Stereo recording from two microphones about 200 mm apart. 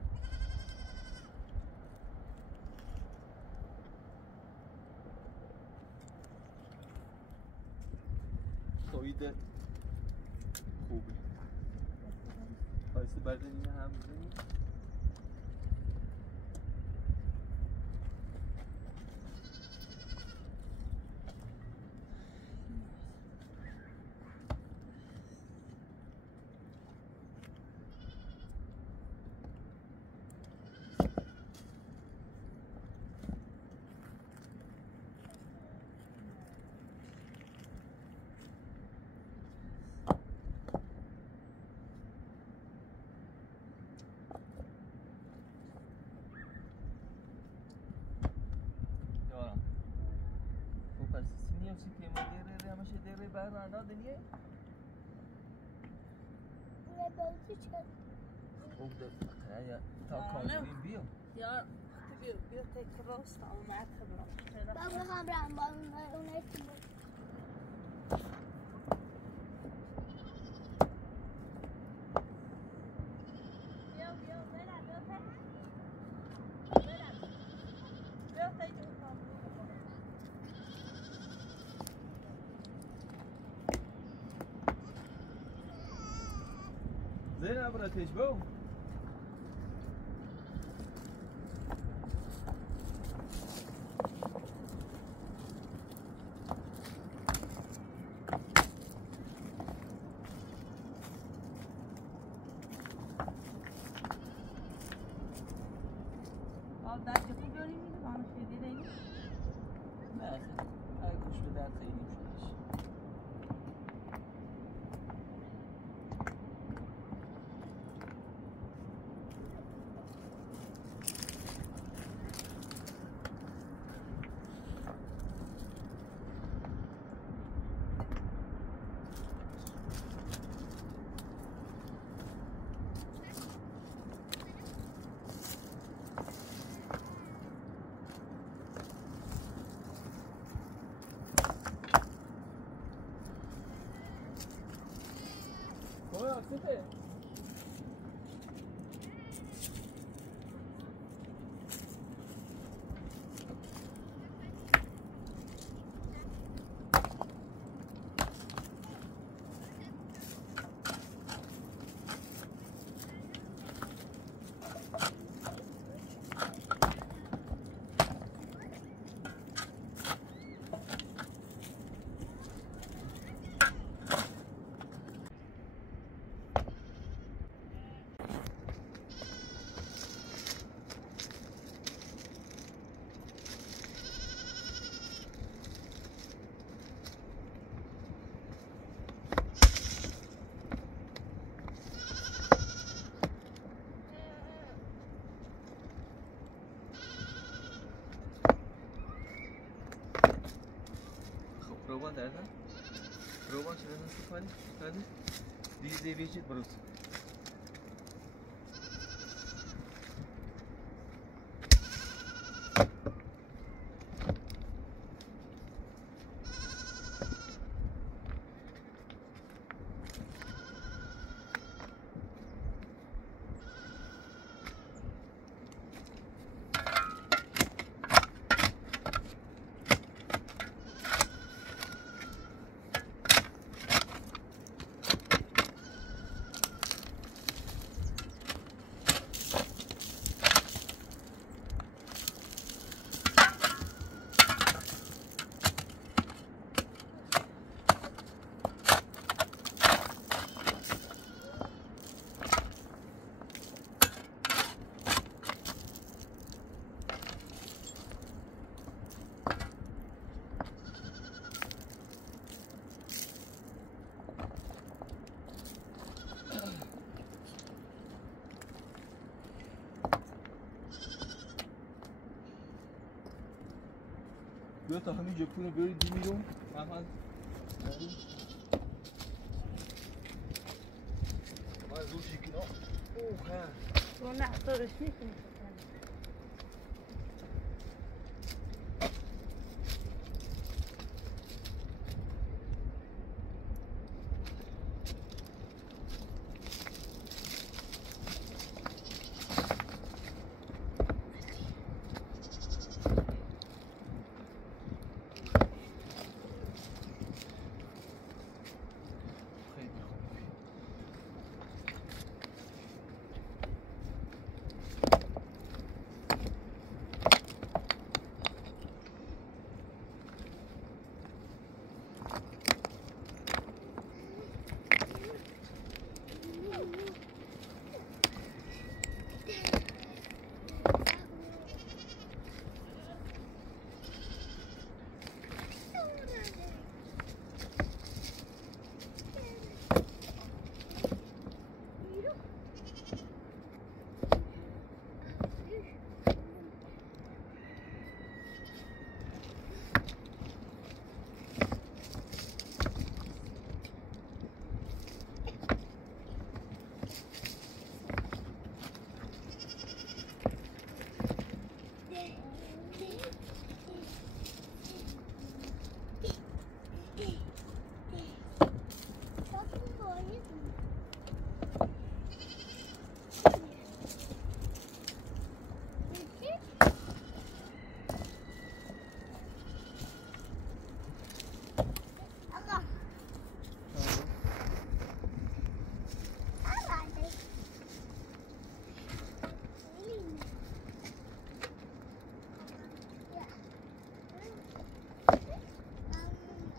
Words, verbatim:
خوابیده خوبی بایسته بعد این هم بزنیم O sistema dele é uma chedeira e vai lá na dele. É bom de chegar. O da cara tá com viu? Já, viu? Viu tem que rostar o mato lá. Vamos comprar um bom um nesse. Viu, viu, vai lá, viu, tá? Vai lá. Viu, tá aí. زينب را تشبو آب درد که خوب بیاریم میده بانش بدید اینی؟ نه اگه خوش به درد خیلی شدش Você روبان درده؟ روبان چه رسن سفاری؟ درده؟ دیزه بیشید بروز Wird da همینجا پول برید بیرون محمد ما زود شکینا اوه تو نه دارش میکنی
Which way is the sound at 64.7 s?
20° left (ahead or behind).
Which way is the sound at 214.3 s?
5° left (ahead or behind).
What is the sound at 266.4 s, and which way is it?
Goat, 25° left (ahead or behind).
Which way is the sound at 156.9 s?
20° right (ahead or behind).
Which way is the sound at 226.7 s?
Centre (ahead or behind).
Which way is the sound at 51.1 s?
5° right (ahead or behind).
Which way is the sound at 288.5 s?
35° left (ahead or behind).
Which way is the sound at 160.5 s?
15° right (ahead or behind).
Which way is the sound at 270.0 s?
5° right (ahead or behind).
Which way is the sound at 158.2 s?
25° right (ahead or behind).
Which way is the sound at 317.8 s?
40° left (ahead or behind).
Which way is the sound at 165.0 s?
15° right (ahead or behind).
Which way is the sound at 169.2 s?
10° right (ahead or behind).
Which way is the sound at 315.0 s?
50° left (ahead or behind).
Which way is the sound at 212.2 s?
25° left (ahead or behind).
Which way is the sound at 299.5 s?
20° left (ahead or behind).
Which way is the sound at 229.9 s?
5° left (ahead or behind).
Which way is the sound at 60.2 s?
30° left (ahead or behind).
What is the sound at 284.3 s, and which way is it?
Speech, 10° right (ahead or behind).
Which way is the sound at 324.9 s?
45° left (ahead or behind).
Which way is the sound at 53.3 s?
10° right (ahead or behind).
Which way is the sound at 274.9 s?
15° left (ahead or behind).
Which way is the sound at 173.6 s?
10° right (ahead or behind).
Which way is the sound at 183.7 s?
40° left (ahead or behind).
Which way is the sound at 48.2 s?
5° right (ahead or behind).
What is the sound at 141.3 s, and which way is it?
Horse, 20° right (ahead or behind).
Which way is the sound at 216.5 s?
25° left (ahead or behind).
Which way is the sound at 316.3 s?
45° left (ahead or behind).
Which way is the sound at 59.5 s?
10° right (ahead or behind).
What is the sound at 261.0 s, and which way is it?
Goat, 20° left (ahead or behind).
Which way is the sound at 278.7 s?
25° right (ahead or behind).